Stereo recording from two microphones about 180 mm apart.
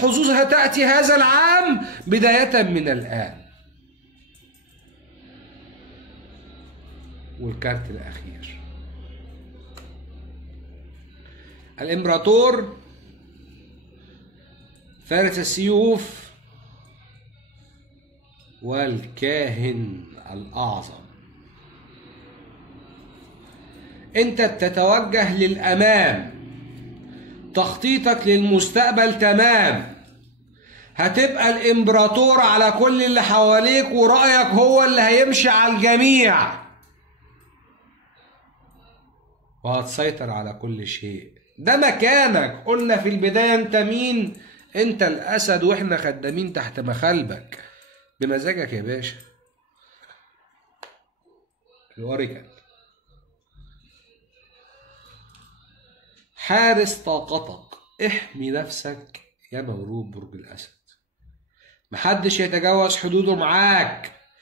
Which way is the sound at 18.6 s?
45° right (ahead or behind).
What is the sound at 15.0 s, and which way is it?
A woman's voice, 45° right (ahead or behind).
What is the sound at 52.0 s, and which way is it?
A man's voice, 50° right (ahead or behind).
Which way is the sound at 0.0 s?
50° right (ahead or behind).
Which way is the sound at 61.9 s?
40° right (ahead or behind).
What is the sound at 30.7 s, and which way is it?
A man's voice, 45° right (ahead or behind).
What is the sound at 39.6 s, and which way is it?
A man's voice, 45° right (ahead or behind).